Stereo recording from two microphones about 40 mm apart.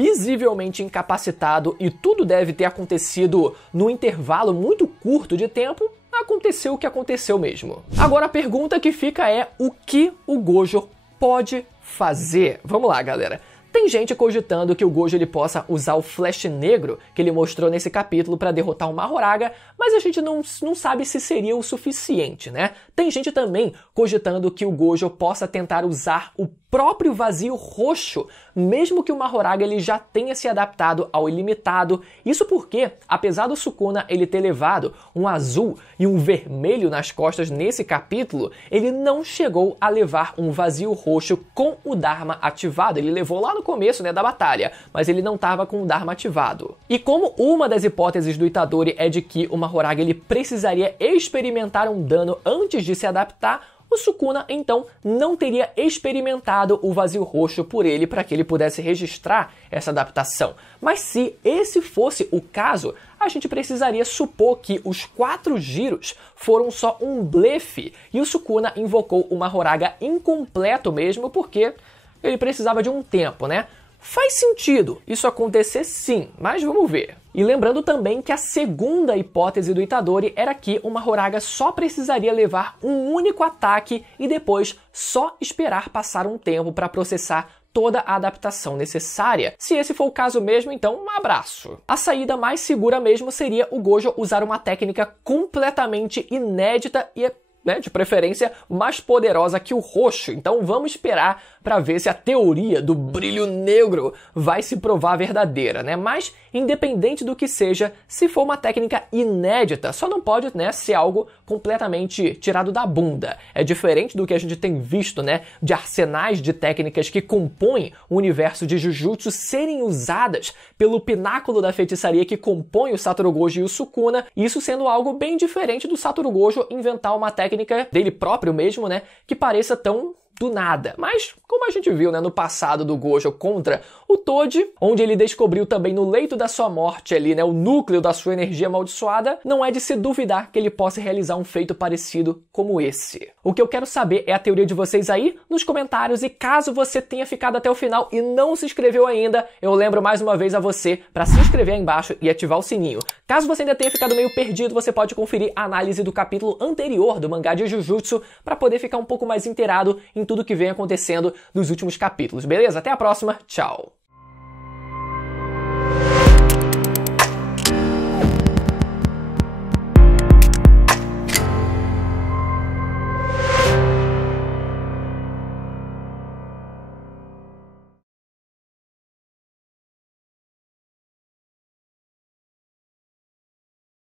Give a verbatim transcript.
visivelmente incapacitado e tudo deve ter acontecido num intervalo muito curto de tempo, aconteceu o que aconteceu mesmo. Agora a pergunta que fica é o que o Gojo pode fazer? Vamos lá, galera. Tem gente cogitando que o Gojo ele possa usar o Flash Negro que ele mostrou nesse capítulo para derrotar o Mahoraga, mas a gente não, não sabe se seria o suficiente, né? Tem gente também cogitando que o Gojo possa tentar usar o próprio vazio roxo, mesmo que o Mahoraga ele já tenha se adaptado ao ilimitado. Isso porque, apesar do Sukuna ele ter levado um azul e um vermelho nas costas nesse capítulo, ele não chegou a levar um vazio roxo com o Dharma ativado. Ele levou lá no começo, né, da batalha, mas ele não estava com o Dharma ativado. E como uma das hipóteses do Itadori é de que o Mahoraga ele precisaria experimentar um dano antes de se adaptar, o Sukuna, então, não teria experimentado o vazio roxo por ele para que ele pudesse registrar essa adaptação. Mas se esse fosse o caso, a gente precisaria supor que os quatro giros foram só um blefe e o Sukuna invocou o Mahoraga incompleto mesmo porque ele precisava de um tempo, né? Faz sentido isso acontecer sim, mas vamos ver. E lembrando também que a segunda hipótese do Itadori era que o Mahoraga só precisaria levar um único ataque e depois só esperar passar um tempo para processar toda a adaptação necessária. Se esse for o caso mesmo, então um abraço. A saída mais segura mesmo seria o Gojo usar uma técnica completamente inédita e né, de preferência mais poderosa que o roxo. Então vamos esperar para ver se a teoria do brilho negro vai se provar verdadeira, né? Mas independente do que seja, se for uma técnica inédita, só não pode, né, ser algo completamente tirado da bunda. É diferente do que a gente tem visto, né, de arsenais de técnicas que compõem o universo de Jujutsu serem usadas pelo pináculo da feitiçaria que compõe o Satoru Gojo e o Sukuna, isso sendo algo bem diferente do Satoru Gojo inventar uma técnica técnica dele próprio mesmo, né, que pareça tão do nada. Mas, como a gente viu, né, no passado do Gojo contra o Toji, onde ele descobriu também no leito da sua morte ali, né, o núcleo da sua energia amaldiçoada, não é de se duvidar que ele possa realizar um feito parecido como esse. O que eu quero saber é a teoria de vocês aí nos comentários, e caso você tenha ficado até o final e não se inscreveu ainda, eu lembro mais uma vez a você para se inscrever aí embaixo e ativar o sininho. Caso você ainda tenha ficado meio perdido, você pode conferir a análise do capítulo anterior do mangá de Jujutsu para poder ficar um pouco mais inteirado em tudo que vem acontecendo nos últimos capítulos, beleza? Até a próxima, tchau!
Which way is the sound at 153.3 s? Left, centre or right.
Centre.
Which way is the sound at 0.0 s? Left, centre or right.
Centre.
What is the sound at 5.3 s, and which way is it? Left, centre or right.
Speech, centre.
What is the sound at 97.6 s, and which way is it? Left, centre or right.
Speech, left.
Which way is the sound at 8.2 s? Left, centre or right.
Centre.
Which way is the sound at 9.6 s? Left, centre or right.
Centre.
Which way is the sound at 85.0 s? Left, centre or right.
Centre.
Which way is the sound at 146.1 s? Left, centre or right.
Centre.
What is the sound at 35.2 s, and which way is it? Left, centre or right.
Speech, centre.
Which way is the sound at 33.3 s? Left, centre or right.
Centre.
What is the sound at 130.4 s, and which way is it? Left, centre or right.
Speech, centre.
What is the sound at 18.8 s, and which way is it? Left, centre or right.
A woman's voice, centre.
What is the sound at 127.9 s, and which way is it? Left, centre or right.
Speech, centre.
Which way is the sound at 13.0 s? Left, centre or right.
Centre.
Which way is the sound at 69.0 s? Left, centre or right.
Centre.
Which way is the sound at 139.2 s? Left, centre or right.
Centre.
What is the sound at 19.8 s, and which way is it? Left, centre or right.
Speech, centre.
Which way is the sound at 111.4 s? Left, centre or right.
Centre.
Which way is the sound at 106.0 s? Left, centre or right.
Centre.